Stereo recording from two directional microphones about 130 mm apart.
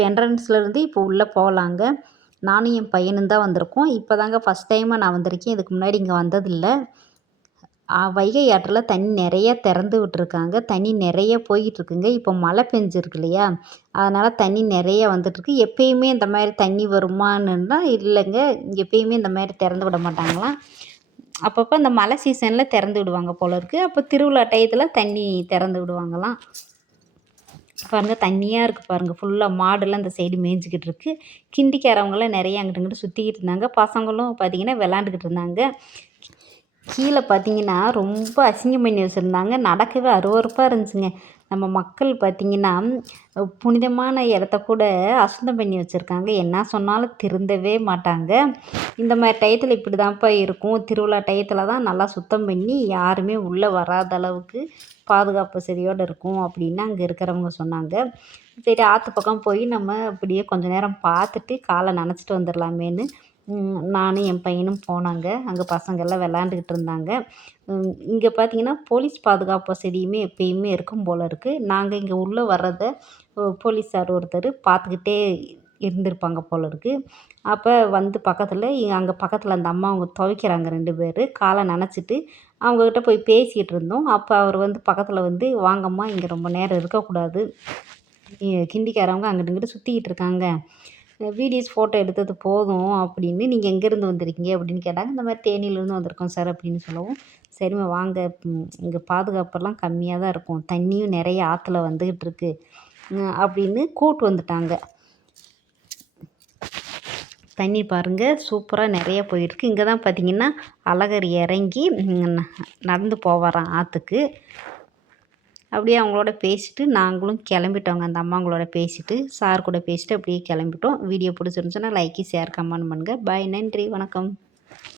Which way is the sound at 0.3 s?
25° right (ahead or behind).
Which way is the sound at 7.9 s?
25° right (ahead or behind).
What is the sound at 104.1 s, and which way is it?
Speech, 20° right (ahead or behind).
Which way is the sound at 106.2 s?
25° right (ahead or behind).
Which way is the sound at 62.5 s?
15° right (ahead or behind).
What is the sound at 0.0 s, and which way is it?
Speech, 45° right (ahead or behind).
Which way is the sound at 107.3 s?
10° right (ahead or behind).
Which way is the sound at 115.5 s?
15° right (ahead or behind).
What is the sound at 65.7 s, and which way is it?
Speech, 20° right (ahead or behind).